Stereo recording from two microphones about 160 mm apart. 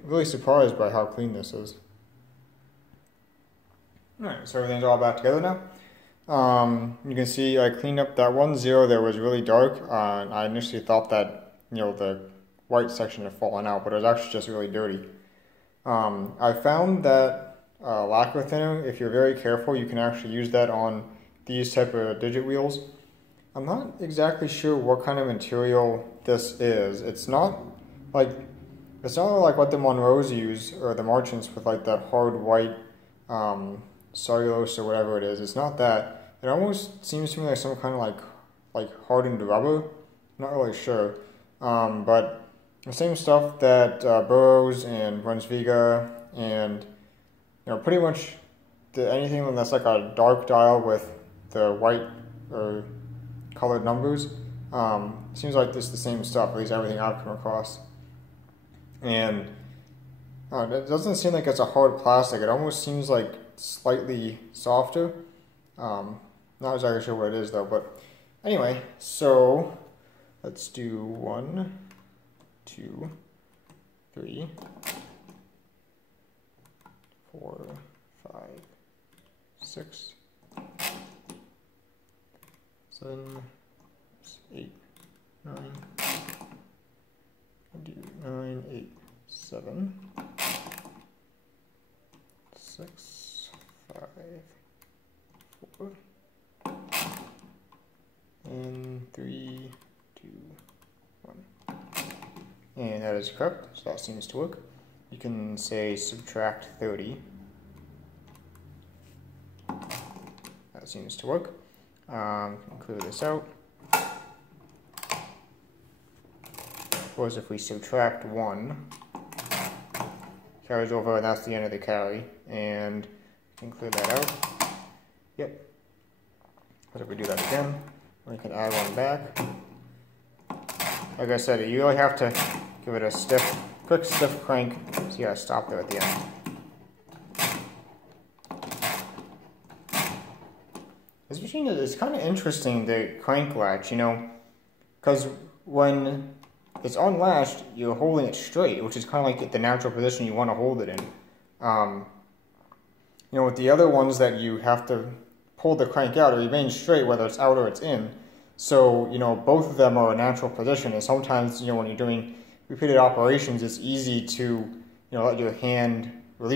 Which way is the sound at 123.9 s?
5° right (ahead or behind).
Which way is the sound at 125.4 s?
15° left (ahead or behind).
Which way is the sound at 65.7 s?
20° left (ahead or behind).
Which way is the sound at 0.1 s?
25° left (ahead or behind).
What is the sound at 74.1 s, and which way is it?
Speech, 15° left (ahead or behind).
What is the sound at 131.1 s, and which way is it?
Speech, 10° left (ahead or behind).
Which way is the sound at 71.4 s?
10° left (ahead or behind).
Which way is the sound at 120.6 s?
15° left (ahead or behind).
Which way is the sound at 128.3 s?
15° left (ahead or behind).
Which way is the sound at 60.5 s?
20° left (ahead or behind).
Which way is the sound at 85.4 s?
10° left (ahead or behind).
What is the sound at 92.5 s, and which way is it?
Typing, 15° left (ahead or behind).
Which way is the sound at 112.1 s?
10° left (ahead or behind).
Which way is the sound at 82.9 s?
15° left (ahead or behind).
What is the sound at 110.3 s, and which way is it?
Cash register, 15° left (ahead or behind).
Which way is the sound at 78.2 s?
15° left (ahead or behind).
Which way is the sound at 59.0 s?
20° left (ahead or behind).